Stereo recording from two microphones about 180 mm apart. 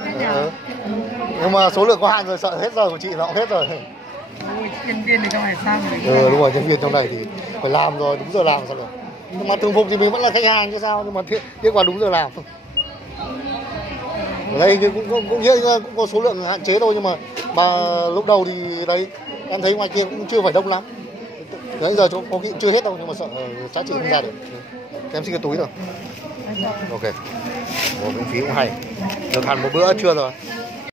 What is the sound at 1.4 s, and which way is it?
A man's voice, 20° left (ahead or behind).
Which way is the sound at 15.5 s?
20° left (ahead or behind).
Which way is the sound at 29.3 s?
5° left (ahead or behind).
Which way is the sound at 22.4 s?
20° left (ahead or behind).